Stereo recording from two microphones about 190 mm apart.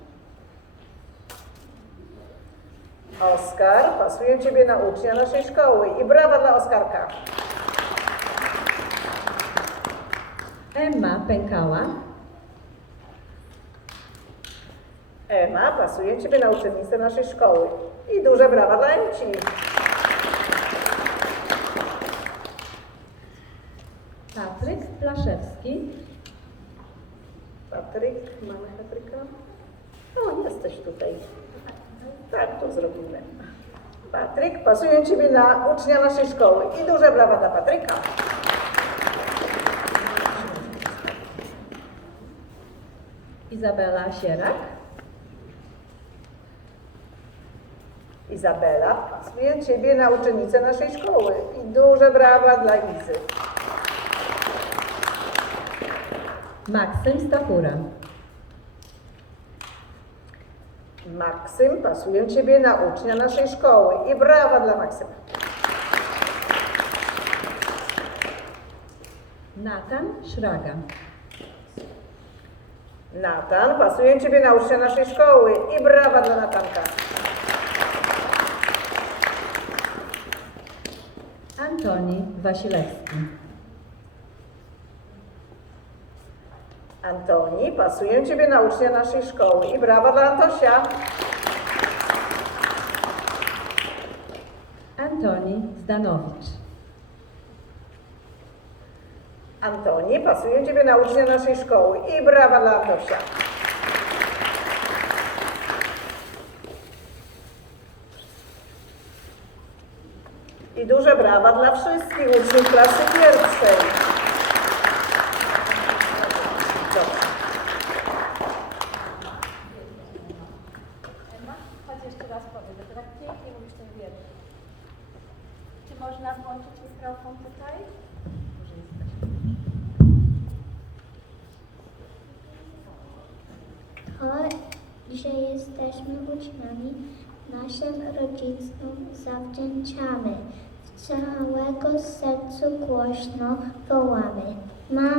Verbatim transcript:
Oskar, pasuje Ciebie na ucznia naszej szkoły i brawa dla Oskarka. Emma Pękała. Emma, pasuje Ciebie na uczennicę naszej szkoły i duże brawa dla Emci. Patryk Plaszewski. Patryk, mamy Patryka? O, jesteś tutaj. Tak, to zrobimy. Patryk, pasuję Ciebie na ucznia naszej szkoły i duże brawa dla Patryka. Izabela Sierak. Izabela, pasuję Ciebie na uczennicę naszej szkoły i duże brawa dla Izy. Maksym Stachura. Maksym, pasuję Ciebie na ucznia naszej szkoły i brawa dla Maksyma. Natan Szraga. Natan, pasuję Ciebie na ucznia naszej szkoły i brawa dla Natanka. Antoni Wasilewski. Antoni, pasuję Ciebie na ucznia naszej szkoły i brawa dla Antosia. Antoni Zdanowicz. Antoni, pasuję Ciebie na ucznia naszej szkoły i brawa dla Antosia. I duże brawa dla wszystkich uczniów klasy pierwszej. Dobrze. Emma, chodź jeszcze raz powiem, że tak pięknie mówisz ten wiersz. Czy można włączyć mikrofon tutaj? Chodź, dzisiaj jesteśmy uczniami, naszym rodzicom zawdzięczamy. Z całego serca głośno wołamy. Mama.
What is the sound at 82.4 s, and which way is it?
Speech, 65° left (ahead or behind).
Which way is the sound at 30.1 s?
65° left (ahead or behind).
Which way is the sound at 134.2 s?
70° left (ahead or behind).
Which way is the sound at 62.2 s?
60° left (ahead or behind).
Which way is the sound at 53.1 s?
60° right (ahead or behind).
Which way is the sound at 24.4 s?
60° left (ahead or behind).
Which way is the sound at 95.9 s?
65° left (ahead or behind).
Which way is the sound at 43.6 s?
65° left (ahead or behind).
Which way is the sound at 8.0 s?
60° right (ahead or behind).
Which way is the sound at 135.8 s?
75° left (ahead or behind).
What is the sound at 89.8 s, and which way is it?
A woman's voice, 60° left (ahead or behind).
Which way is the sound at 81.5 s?
60° left (ahead or behind).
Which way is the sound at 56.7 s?
65° left (ahead or behind).